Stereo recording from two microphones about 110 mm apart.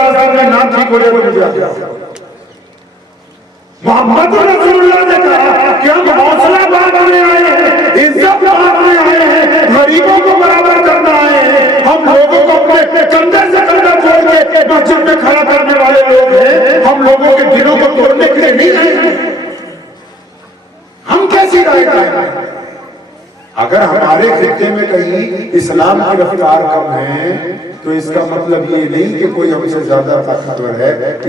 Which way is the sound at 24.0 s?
35° right (ahead or behind).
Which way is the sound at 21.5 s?
35° right (ahead or behind).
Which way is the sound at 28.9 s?
35° right (ahead or behind).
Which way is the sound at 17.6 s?
35° right (ahead or behind).